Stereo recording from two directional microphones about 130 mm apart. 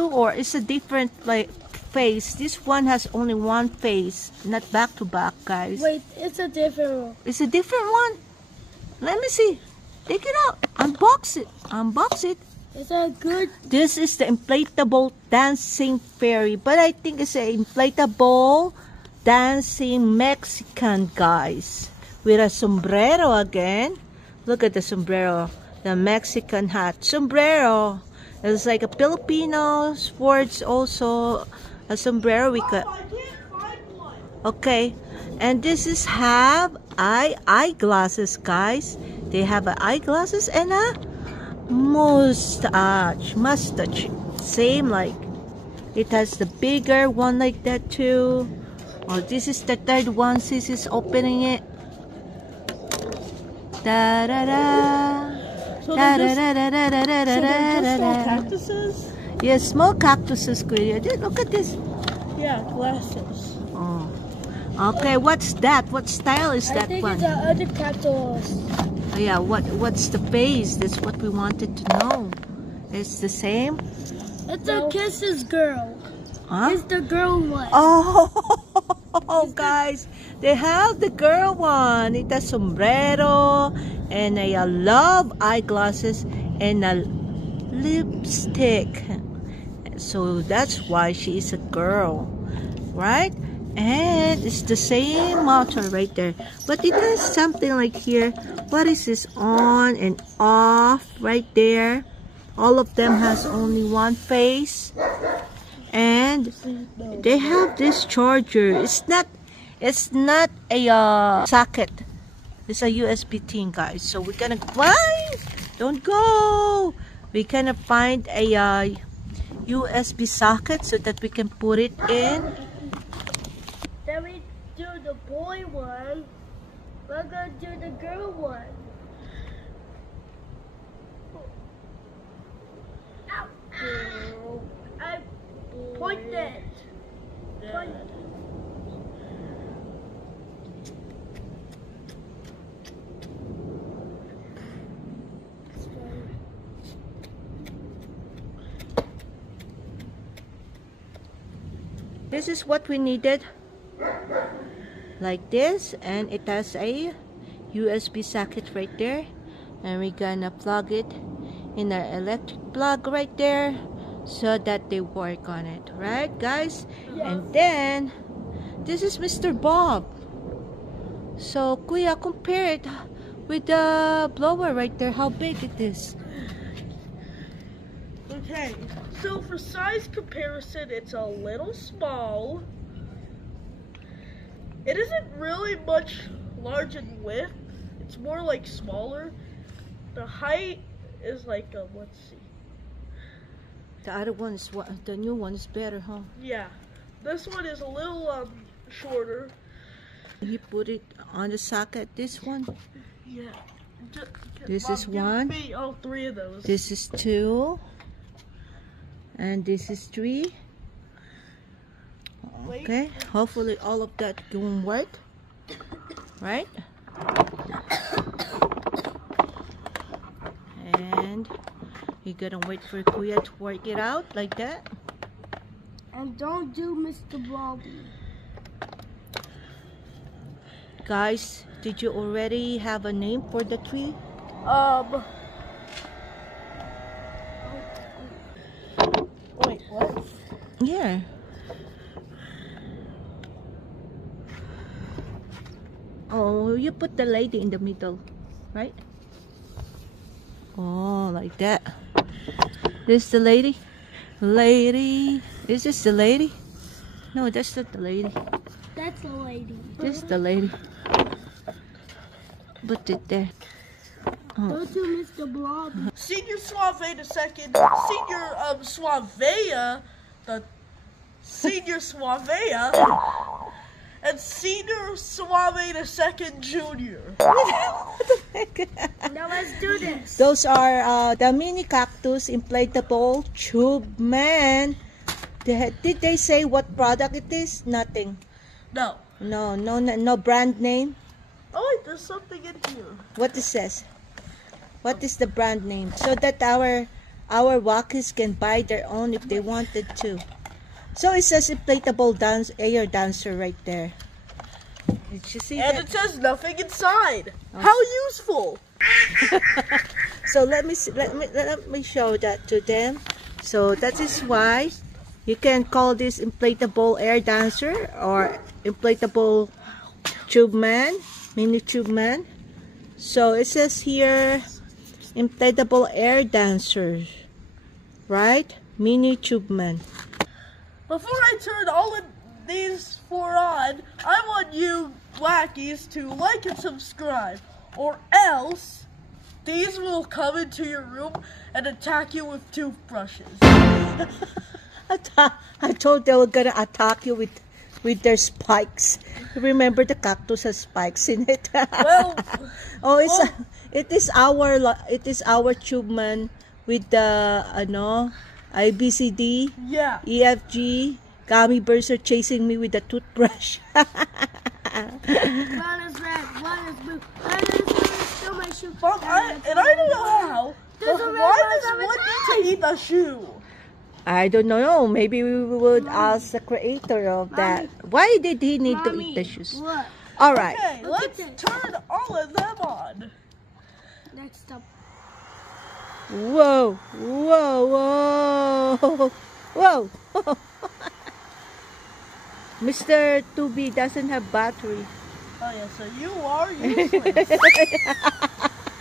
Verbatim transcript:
or it's a different like face. This one has only one face, not back to back, guys. Wait, it's a different one. It's a different one. Let me see. Take it out. Unbox it. Unbox it. It's a good. This is the inflatable dancing fairy, but I think it's an inflatable dancing Mexican, guys, with a sombrero again. Look at the sombrero, the Mexican hat. Sombrero. It's like a Filipino sports also. A sombrero we could. Okay, and this is have eye eyeglasses, guys. They have a eyeglasses and a mustache. Mustache. Same like it has the bigger one like that too. Oh, this is the third one. Sis is opening it. Da da da. So da da da da da da da da da da. Cactuses? Yes, small cactuses. Look at this. Yeah, glasses. Oh. Okay, what's that? What style is that one? I think it's the other cactus. Oh, yeah, what what's the face? That's what we wanted to know. It's the same? It's no. a Kisses girl. Huh? It's the girl one. Oh, oh guys, they have the girl one. It has sombrero and a, a love eyeglasses and a lipstick. So that's why she is a girl, right? And it's the same motor right there, but it has something like here. What is this? On and off right there. All of them has only one face, and they have this charger. It's not it's not a uh, socket. It's a U S B thing, guys. So we're gonna find don't go we're gonna find a uh, U S B socket so that we can put it in. Then we do the boy one. We're gonna do the girl one. Ow. Ow. I pointed. Pointed. This is what we needed, like this, and it has a U S B socket right there, and we're gonna plug it in our electric plug right there so that they work on it, right guys? And then this is Mister Bob. So Kuya, compare it with the blower right there, how big it is. Okay, so for size comparison, it's a little small. It isn't really much large in width. It's more like smaller. The height is like a, let's see. The other one's what? The new one is better, huh? Yeah, this one is a little um shorter. You put it on the socket. This one. Yeah. Just, this Mom, is one. Give me all three of those. This is two. And this is three. Okay, hopefully all of that going work, right? And you gotta wait for Kuya to work it out like that. And don't do Mister Baldi. Guys, did you already have a name for the tree? Um. Wait, what? Yeah. Oh, you put the lady in the middle, right? Oh, like that. This is the lady. Lady. Is this the lady? No, that's not the lady. That's the lady. This is the lady. Put it there. Oh. Don't do Mister Blob. Senior Suave the second. Senior um Suavea the Senior Suavea. And Senior Suave the second junior. What the heck? Now let's do this. Those are uh, the mini cactus inflatable tube man. They, did they say what product it is? Nothing. No. No, no, no, no brand name. Oh wait, there's something in here. What it says? What is the brand name? So that our our walkies can buy their own if they wanted to. So it says inflatable dance air dancer right there. Did you see and that? And it says nothing inside. Oh. How useful! So let me see, let me let me show that to them. So that is why you can call this inflatable air dancer or inflatable tube man, mini tube man. So it says here inflatable air dancer, right? Mini tube man. Before I turn all of these four on, I want you wackies to like and subscribe, or else these will come into your room and attack you with toothbrushes. I told they were gonna attack you with with their spikes. Remember the cactus has spikes in it. Well, oh, it's well, a, it is our it is our tube man with the ano. I B C D, yeah. E F G, gummy bears are chasing me with a toothbrush. One is red, one is blue, one is still my shoe. But I, and I don't know how, but why does one need to eat a shoe? I don't know. Maybe we would Mommy. ask the creator of Mommy. that. Why did he need Mommy. to eat the shoes? What? All right. Okay, Look let's turn all of them on. Next up. Whoa, whoa, whoa, whoa. Mister Tubi doesn't have battery. Oh yeah, so you are useless.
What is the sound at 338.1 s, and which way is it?
Speech, 30° left (ahead or behind).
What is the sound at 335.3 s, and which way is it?
A woman's voice, 35° left (ahead or behind).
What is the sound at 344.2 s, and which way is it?
A woman's voice, 30° left (ahead or behind).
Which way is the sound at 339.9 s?
5° left (ahead or behind).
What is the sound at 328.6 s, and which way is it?
Speech, 40° left (ahead or behind).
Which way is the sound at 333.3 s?
10° left (ahead or behind).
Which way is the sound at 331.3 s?
30° left (ahead or behind).